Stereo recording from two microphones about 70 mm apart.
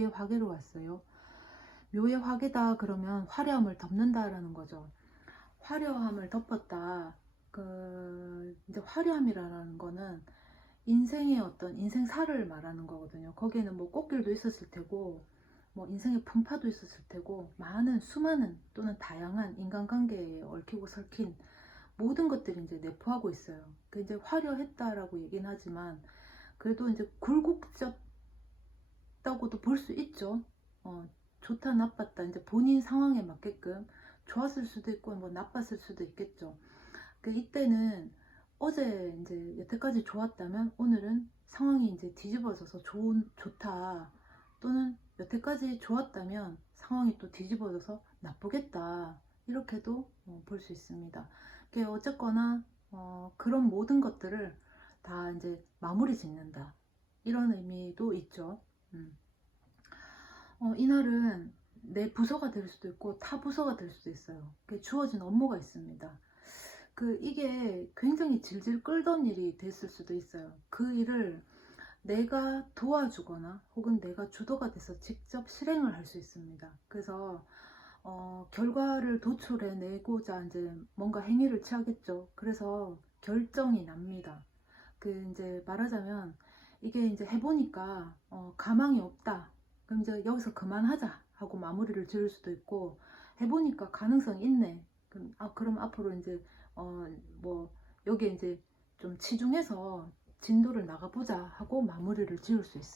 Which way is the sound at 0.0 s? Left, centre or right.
Right.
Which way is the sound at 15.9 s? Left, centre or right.
Right.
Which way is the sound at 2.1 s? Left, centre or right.
Right.